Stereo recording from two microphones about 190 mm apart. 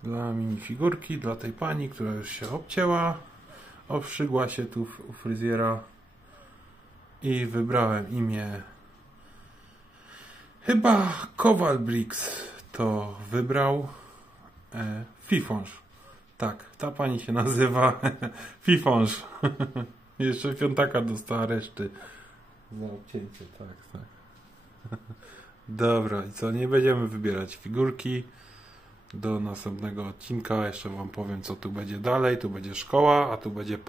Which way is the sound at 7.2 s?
5° right (ahead or behind).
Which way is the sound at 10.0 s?
5° right (ahead or behind).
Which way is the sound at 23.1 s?
30° right (ahead or behind).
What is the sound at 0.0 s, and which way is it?
Speech, 10° right (ahead or behind).